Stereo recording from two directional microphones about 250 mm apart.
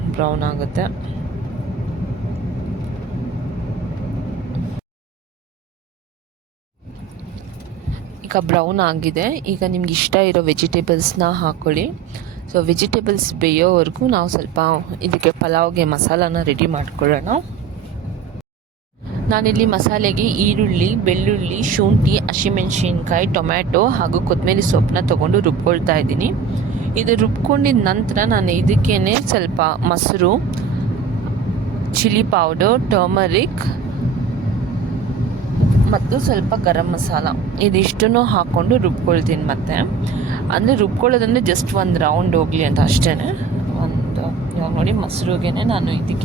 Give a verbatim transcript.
Brown ಆಗುತ್ತೆ. ಈಗ brown ಆಗಿದೆ. ಈಗ ನಿಮ್ಗೆ ಇಷ್ಟ ಇರೋ ವೆಜಿಟೇಬಲ್ಸ್ನ ಹಾಕ್ಕೊಳ್ಳಿ. ಸೊ ವೆಜಿಟೇಬಲ್ಸ್ ಬೇಯೋವರೆಗೂ ನಾವು ಸ್ವಲ್ಪ ಇದಕ್ಕೆ ಪಲಾವ್ಗೆ ಮಸಾಲಾನ ರೆಡಿ ಮಾಡ್ಕೊಳ್ಳೋಣ. ನಾನಿಲ್ಲಿ ಮಸಾಲೆಗೆ ಈರುಳ್ಳಿ, ಬೆಳ್ಳುಳ್ಳಿ, ಶುಂಠಿ, ಹಸಿಮೆಣಸಿನ್ಕಾಯಿ, ಟೊಮ್ಯಾಟೊ ಹಾಗೂ ಕೊತ್ತಂಬರಿ ಸೊಪ್ಪನ್ನ ತೊಗೊಂಡು ರುಬ್ಕೊಳ್ತಾ ಇದ್ದೀನಿ. ಇದು ರುಬ್ಕೊಂಡಿದ ನಂತರ ನಾನು ಇದಕ್ಕೇ ಸ್ವಲ್ಪ ಮೊಸರು, ಚಿಲ್ಲಿ ಪೌಡರ್, ಟರ್ಮರಿಕ್ ಮತ್ತು ಸ್ವಲ್ಪ ಗರಂ ಮಸಾಲ ಇದಿಷ್ಟನ್ನು ಹಾಕ್ಕೊಂಡು ರುಬ್ಕೊಳ್ತೀನಿ. ಮತ್ತು ಅಂದರೆ ರುಬ್ಕೊಳ್ಳೋದಂದರೆ ಜಸ್ಟ್ ಒಂದು ರೌಂಡ್ ಹೋಗಲಿ ಅಂತ ಅಷ್ಟೇ. ಒಂದು ಇವಾಗ ನೋಡಿ ಮೊಸರುಗೆ ನಾನು ಇದಕ್ಕೆ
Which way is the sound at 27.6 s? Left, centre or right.
Right.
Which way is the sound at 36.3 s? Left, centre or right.
Right.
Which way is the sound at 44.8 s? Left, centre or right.
Right.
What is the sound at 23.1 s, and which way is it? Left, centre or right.
Speech, right.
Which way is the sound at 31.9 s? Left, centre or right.
Right.